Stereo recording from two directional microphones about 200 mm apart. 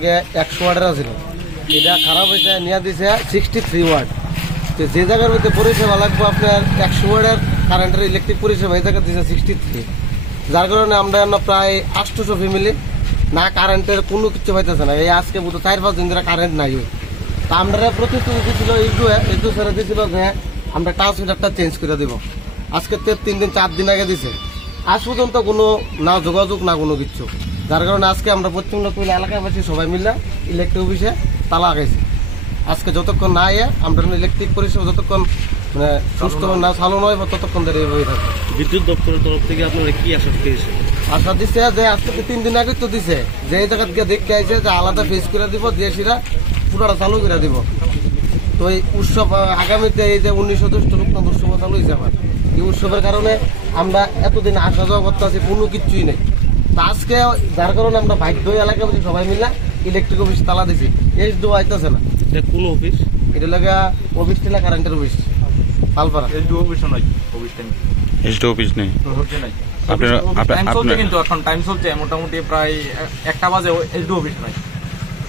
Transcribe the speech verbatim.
একশো ওয়াটের ছিল, এটা খারাপ হয়েছে নিয়ে দিছে সিক্সটি থ্রি ওয়াট। তো যে জায়গার মধ্যে পরিষেবা লাগবে আপনার একশো ওয়াটের কারেন্টের ইলেকট্রিক পরিষেবা, এই জায়গায় দিচ্ছে সিক্সটি থ্রি, যার কারণে আমরা প্রায় আটশোশো ফ্যামিলি না কারেন্টের কোনো কিছু পাইতেছে না। এই আজকে বুধ চার পাঁচ দিন ধরে কারেন্ট নাই। তা আমরা প্রতিশ্রুতি দিচ্ছিল একটু একটু ছেড়ে দিয়েছিল যে আমরা ট্রান্সমিটারটা চেঞ্জ করে দেবো। আজকে তিন দিন চার দিন আগে দিছে, আজ পর্যন্ত কোনো না যোগাযোগ না কোনো কিছু, যার কারণে আজকে আমরা পশ্চিমবঙ্গ কইলা এলাকাবাসী সবাই মিলে ইলেকট্রিক অফিসে তালা লাগাইছি। আজকে যতক্ষণ না আয়ে আমরা ইলেকট্রিক পরিষেবা যতক্ষণ মানে সুস্থ না চালু নয় ততক্ষণ ধরে হয়ে থাকে। বিদ্যুৎ দপ্তরের তরফ থেকে আপনারা কি আশা পেয়েছে? আশা দিচ্ছে যে আজকে তিন দিন আগে তো দিছে, যে এই জায়গা থেকে দেখতে আইছে যে আলাদা ফেস করে দিব, দেশিরা পুরোটা চালু করে দিব। তো এই উৎসব আগামীতে এই যে উনিশশো জ্যৈষ্ঠ লোকনাথ উৎসব চালু হয়েছে আমার, এই উৎসবের কারণে আমরা এতদিন আসা যাওয়া করতে আছি, কোনো কিছুই নেই। তা আজকে যার কারণে আমরা বাধ্য এলাকা বলছি সবাই মিলে ইলেকট্রিক অফিস তালা দিছি, এস ডো আইতেছে না। এটা কোন অফিস? এটা লাগা অফিস টিলা কারেন্টের office Palpara. S do office নাই, office time S do office নেই, নাই। আপনারা টাইম চলছে, কিন্তু এখন টাইম চলছে মোটামুটি প্রায় একটা বাজে, এস ডো অফিস নাই।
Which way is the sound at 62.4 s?
55° right (ahead or behind).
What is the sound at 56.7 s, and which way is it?
Speech, 30° right (ahead or behind).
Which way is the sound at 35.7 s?
25° right (ahead or behind).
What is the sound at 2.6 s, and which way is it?
Speech, 25° right (ahead or behind).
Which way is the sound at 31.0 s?
30° right (ahead or behind).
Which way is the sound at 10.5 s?
30° right (ahead or behind).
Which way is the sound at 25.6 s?
30° right (ahead or behind).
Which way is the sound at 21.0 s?
25° right (ahead or behind).